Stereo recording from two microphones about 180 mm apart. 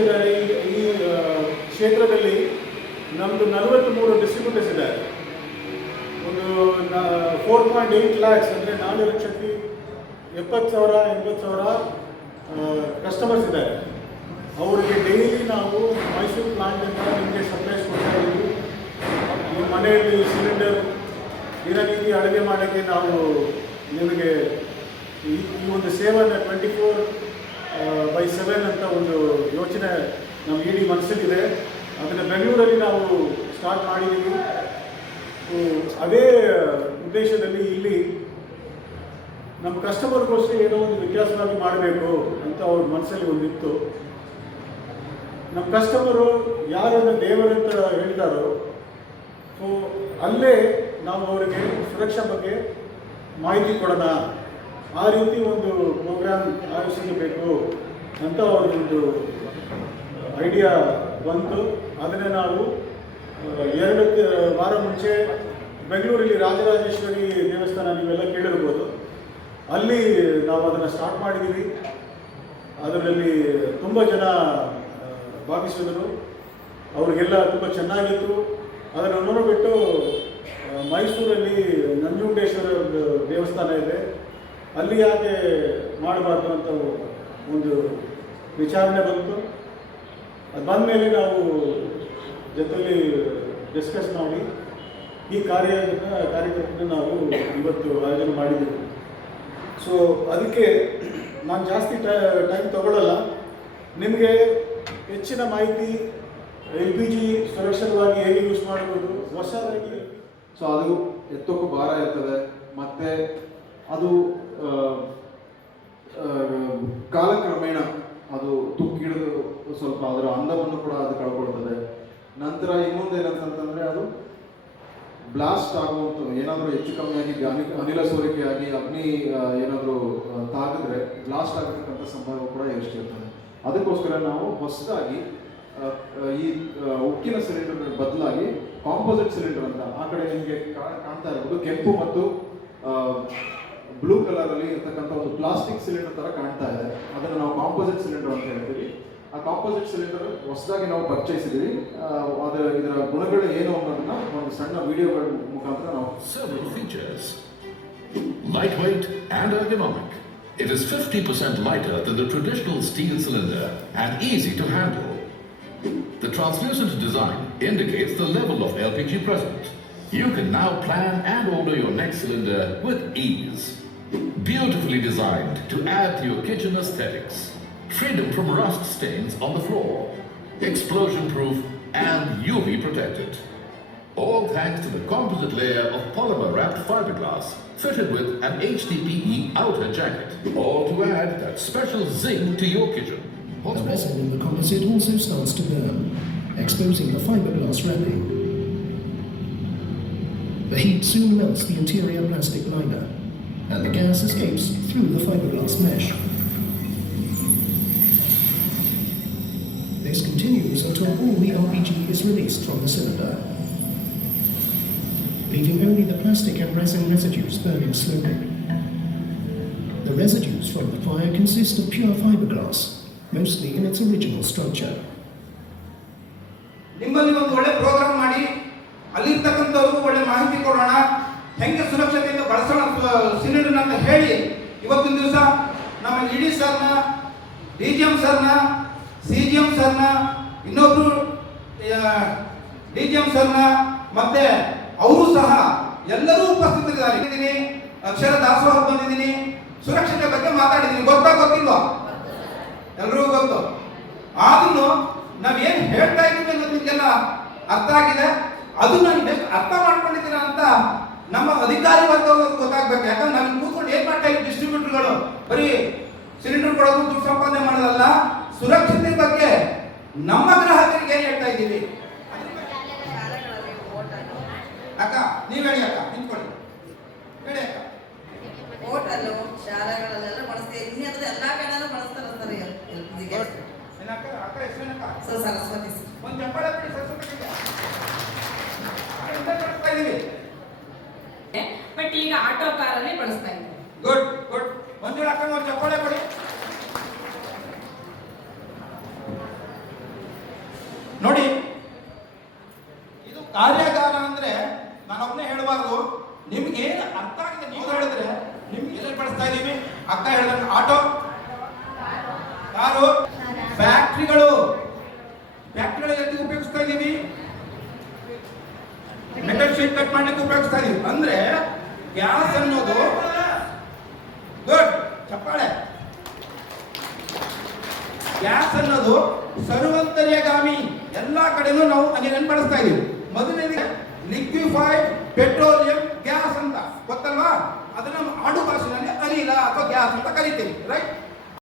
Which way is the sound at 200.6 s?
40° right (ahead or behind).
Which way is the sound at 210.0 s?
45° right (ahead or behind).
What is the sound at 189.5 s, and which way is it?
A man's voice, 45° right (ahead or behind).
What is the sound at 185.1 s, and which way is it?
A man's voice, 45° right (ahead or behind).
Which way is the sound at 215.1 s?
45° right (ahead or behind).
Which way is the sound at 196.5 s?
40° right (ahead or behind).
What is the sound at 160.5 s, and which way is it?
A man's voice, 40° right (ahead or behind).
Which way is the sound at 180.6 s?
45° right (ahead or behind).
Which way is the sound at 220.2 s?
40° right (ahead or behind).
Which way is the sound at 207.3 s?
45° right (ahead or behind).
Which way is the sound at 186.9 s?
45° right (ahead or behind).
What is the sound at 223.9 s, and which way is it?
A woman's voice, 45° right (ahead or behind).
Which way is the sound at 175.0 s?
40° right (ahead or behind).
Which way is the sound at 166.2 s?
40° right (ahead or behind).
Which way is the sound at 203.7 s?
45° right (ahead or behind).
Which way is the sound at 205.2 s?
45° right (ahead or behind).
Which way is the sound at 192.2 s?
45° right (ahead or behind).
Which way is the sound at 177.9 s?
45° right (ahead or behind).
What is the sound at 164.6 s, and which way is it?
A man's voice, 45° right (ahead or behind).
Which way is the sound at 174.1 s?
40° right (ahead or behind).